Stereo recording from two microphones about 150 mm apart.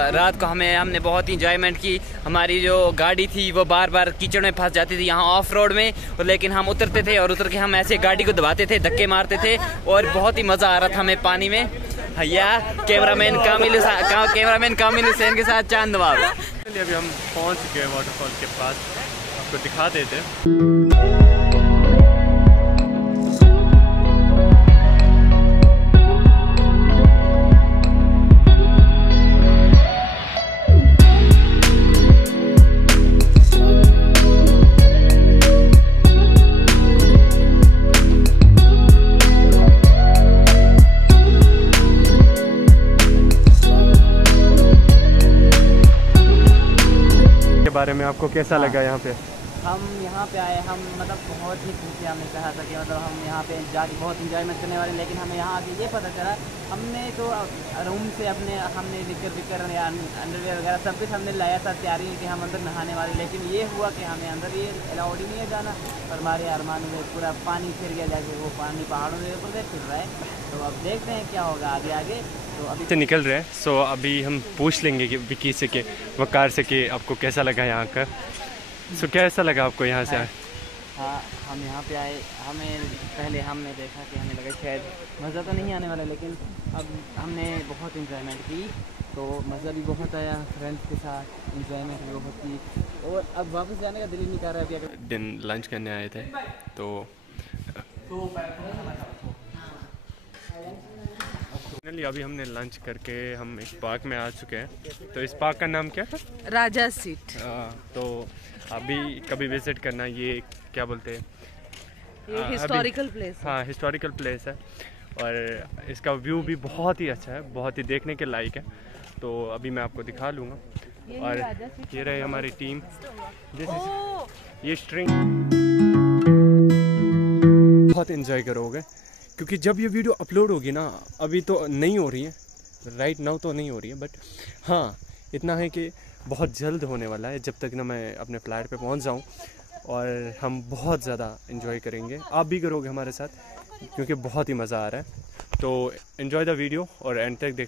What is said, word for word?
रात को हमें हमने बहुत ही इंजॉयमेंट की। हमारी जो गाड़ी थी वो बार बार कीचड़ में फंस जाती थी यहाँ ऑफ रोड में, लेकिन हम उतरते थे और उतर के हम ऐसे गाड़ी को दबाते थे, धक्के मारते थे और बहुत ही मज़ा आ रहा था हमें पानी में। भैया कैमरामैन कामिल कैमरामैन कामिल हुसैन के साथ चांद नवाब। चलिए अभी हम पहुँच चुके हैं वाटरफॉल के पास, आपको दिखा देते। बारे में आपको कैसा हाँ। लगा यहाँ पे? हम यहाँ पे आए, हम मतलब बहुत ही खुश थे। हमने कहा था कि मतलब हम यहाँ पे जाके बहुत इंजॉयमेंट करने वाले, लेकिन हमें यहाँ आके ये पता चला, हमने तो रूम से अपने हमने निकर विकर या अंडरवेयर वगैरह सब कुछ हमने लाया था तैयारी कि हम अंदर नहाने वाले, लेकिन ये हुआ कि हमें अंदर ये अलाउड ही नहीं है जाना। और हमारे अरमान में पूरा पानी फिर गया, जाके वो पानी पहाड़ों के ऊपर से फिर रहा है। तो अब देखते हैं क्या होगा आगे आगे। तो अभी से निकल रहे हैं, सो अभी हम पूछ लेंगे कि विकी से कि वकार से कि आपको कैसा लगा यहाँ का। सो कैसा लगा आपको यहाँ से आए? हाँ, हम यहाँ पे आए, हमें पहले हमने देखा कि हमें लगा शायद मज़ा तो नहीं आने वाला, लेकिन अब हमने बहुत इंजॉयमेंट की, तो मज़ा भी बहुत आया, फ्रेंड्स के साथ इंजॉयमेंट भी बहुत की, और अब वापस जाने का दिल ही नहीं कर रहा है। अभी दिन लंच करने आए थे तो फाइनली अभी हमने लंच करके हम एक पार्क में आ चुके हैं। तो इस पार्क का नाम क्या है? राजा सीट। तो अभी कभी विजिट करना, ये क्या बोलते हैं, ये हिस्टोरिकल प्लेस है। हाँ, हिस्टोरिकल प्लेस है और इसका व्यू भी बहुत ही अच्छा है, बहुत ही देखने के लायक है। तो अभी मैं आपको दिखा लूँगा। और ये रहे हमारी टीम, ये स्ट्रिंग बहुत एंजॉय करोगे, क्योंकि जब ये वीडियो अपलोड होगी ना, अभी तो नहीं हो रही है, राइट नाउ तो नहीं हो रही है, बट हाँ इतना है कि बहुत जल्द होने वाला है, जब तक ना मैं अपने फ्लैट पे पहुंच जाऊं, और हम बहुत ज़्यादा एंजॉय करेंगे। आप भी करोगे हमारे साथ, क्योंकि बहुत ही मज़ा आ रहा है। तो एंजॉय द वीडियो और एंड तक देख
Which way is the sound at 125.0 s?
Centre (ahead or behind).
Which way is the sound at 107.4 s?
20° left (ahead or behind).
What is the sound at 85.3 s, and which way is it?
Speech, 30° right (ahead or behind).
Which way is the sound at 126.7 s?
Centre (ahead or behind).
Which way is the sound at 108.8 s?
5° left (ahead or behind).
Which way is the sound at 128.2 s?
35° left (ahead or behind).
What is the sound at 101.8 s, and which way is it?
Speech, 5° left (ahead or behind).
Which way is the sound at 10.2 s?
Centre (ahead or behind).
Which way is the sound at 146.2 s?
20° left (ahead or behind).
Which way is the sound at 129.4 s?
45° left (ahead or behind).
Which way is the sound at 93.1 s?
35° right (ahead or behind).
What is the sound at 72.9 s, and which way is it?
Speech, 10° right (ahead or behind).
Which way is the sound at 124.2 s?
15° left (ahead or behind).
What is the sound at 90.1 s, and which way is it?
Speech, 30° right (ahead or behind).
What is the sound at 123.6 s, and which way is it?
Speech, centre (ahead or behind).